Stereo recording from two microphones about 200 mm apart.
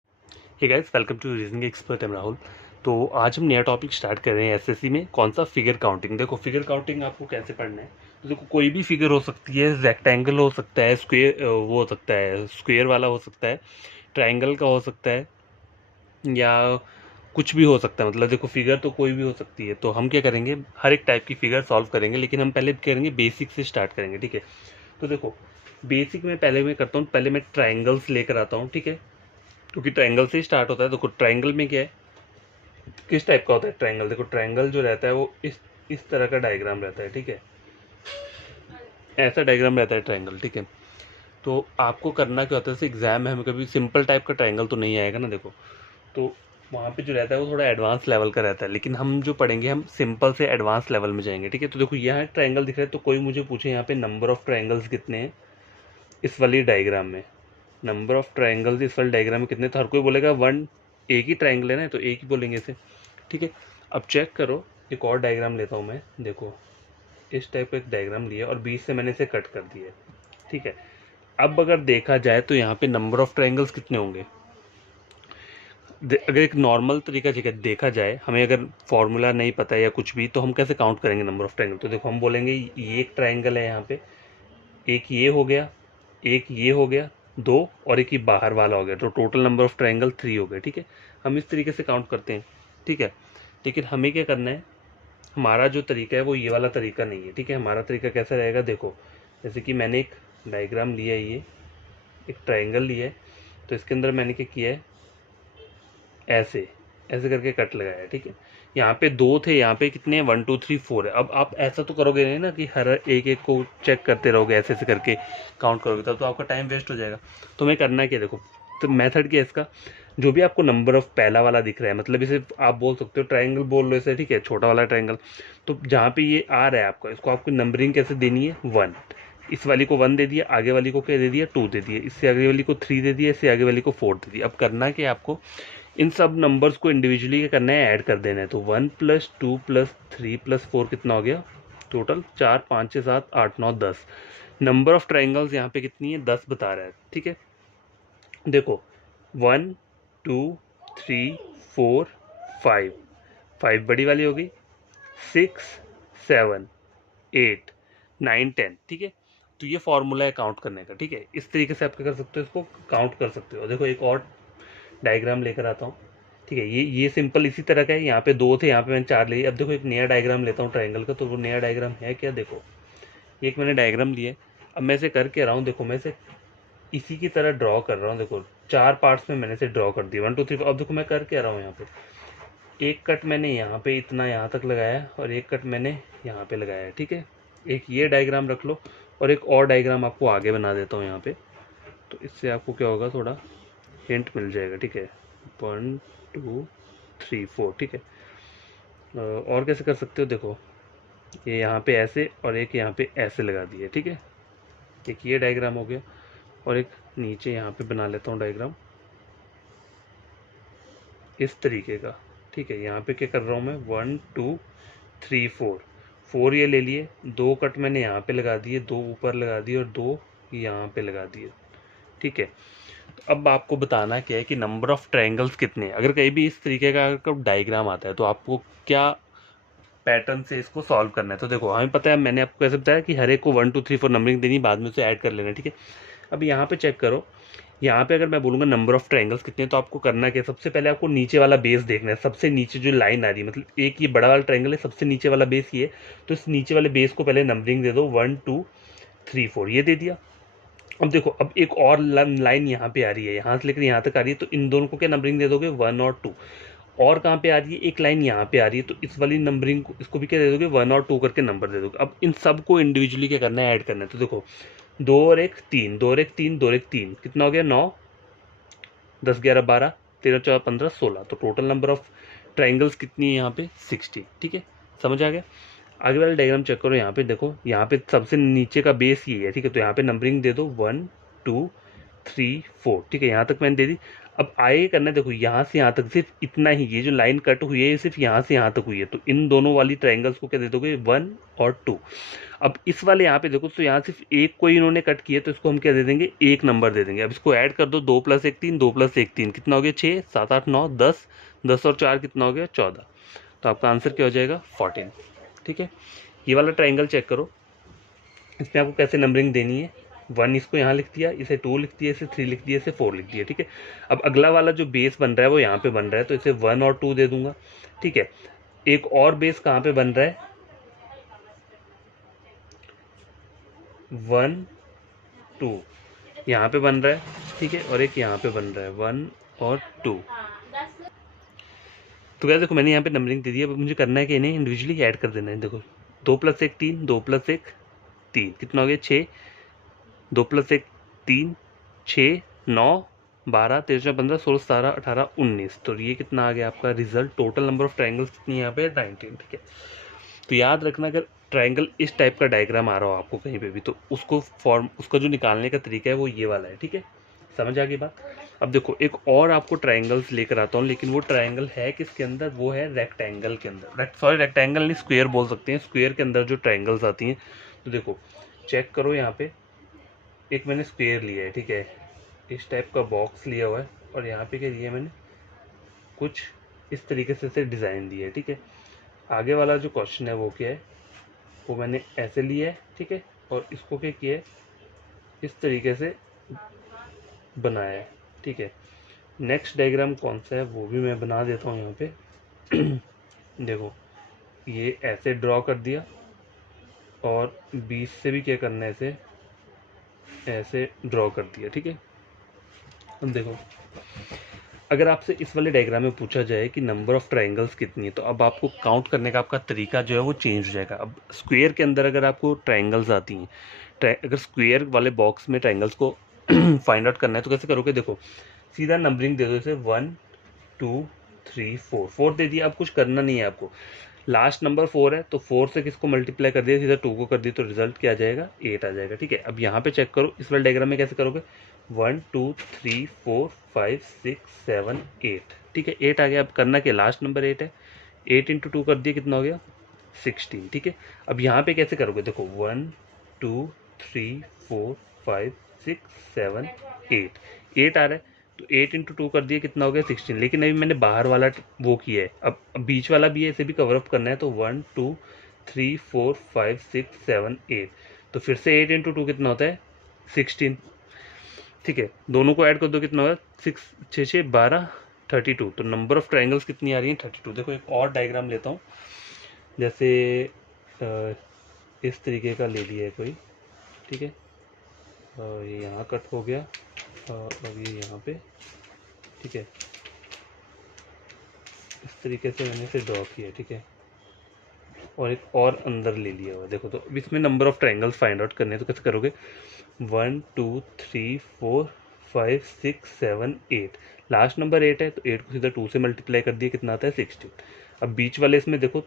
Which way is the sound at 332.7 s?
55° left (ahead or behind).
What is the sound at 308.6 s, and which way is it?
Speech, 60° left (ahead or behind).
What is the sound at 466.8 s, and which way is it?
Speech, 30° left (ahead or behind).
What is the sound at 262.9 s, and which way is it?
Speech, 30° left (ahead or behind).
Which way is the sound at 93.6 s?
25° left (ahead or behind).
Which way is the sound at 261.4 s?
60° left (ahead or behind).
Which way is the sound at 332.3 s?
50° left (ahead or behind).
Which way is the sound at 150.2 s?
55° left (ahead or behind).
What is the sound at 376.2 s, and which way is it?
Speech, 60° left (ahead or behind).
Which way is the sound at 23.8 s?
45° left (ahead or behind).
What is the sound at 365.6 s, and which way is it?
Speech, 55° left (ahead or behind).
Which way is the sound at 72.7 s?
30° left (ahead or behind).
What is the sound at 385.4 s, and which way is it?
Speech, 60° left (ahead or behind).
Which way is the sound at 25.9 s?
60° left (ahead or behind).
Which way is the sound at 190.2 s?
60° left (ahead or behind).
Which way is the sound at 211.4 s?
65° left (ahead or behind).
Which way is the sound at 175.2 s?
60° left (ahead or behind).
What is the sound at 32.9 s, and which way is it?
Speech, 55° left (ahead or behind).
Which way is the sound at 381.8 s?
60° left (ahead or behind).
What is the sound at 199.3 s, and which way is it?
Speech, 55° left (ahead or behind).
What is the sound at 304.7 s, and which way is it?
Speech, 25° left (ahead or behind).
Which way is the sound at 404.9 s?
60° left (ahead or behind).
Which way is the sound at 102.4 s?
60° left (ahead or behind).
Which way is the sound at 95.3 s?
45° left (ahead or behind).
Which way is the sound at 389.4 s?
60° left (ahead or behind).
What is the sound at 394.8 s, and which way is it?
Speech, 60° left (ahead or behind).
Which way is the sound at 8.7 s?
15° left (ahead or behind).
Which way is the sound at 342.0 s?
60° left (ahead or behind).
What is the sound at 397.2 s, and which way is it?
Speech, 55° left (ahead or behind).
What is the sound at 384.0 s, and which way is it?
Speech, 55° left (ahead or behind).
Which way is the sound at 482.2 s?
50° left (ahead or behind).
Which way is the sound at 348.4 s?
30° left (ahead or behind).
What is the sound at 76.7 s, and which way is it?
Speech, 35° left (ahead or behind).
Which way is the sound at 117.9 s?
60° left (ahead or behind).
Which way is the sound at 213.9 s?
60° left (ahead or behind).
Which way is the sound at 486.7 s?
65° left (ahead or behind).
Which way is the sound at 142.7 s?
60° left (ahead or behind).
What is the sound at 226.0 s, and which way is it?
Speech, 40° left (ahead or behind).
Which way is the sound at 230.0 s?
15° left (ahead or behind).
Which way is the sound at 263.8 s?
40° left (ahead or behind).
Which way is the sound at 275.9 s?
60° left (ahead or behind).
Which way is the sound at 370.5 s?
55° left (ahead or behind).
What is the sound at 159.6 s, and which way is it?
Speech, 30° left (ahead or behind).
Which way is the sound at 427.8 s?
60° left (ahead or behind).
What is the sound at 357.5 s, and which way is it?
Speech, 60° left (ahead or behind).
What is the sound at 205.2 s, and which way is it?
Speech, 60° left (ahead or behind).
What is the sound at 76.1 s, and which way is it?
Speech, 60° left (ahead or behind).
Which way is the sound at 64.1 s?
55° left (ahead or behind).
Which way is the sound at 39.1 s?
60° left (ahead or behind).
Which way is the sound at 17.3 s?
45° left (ahead or behind).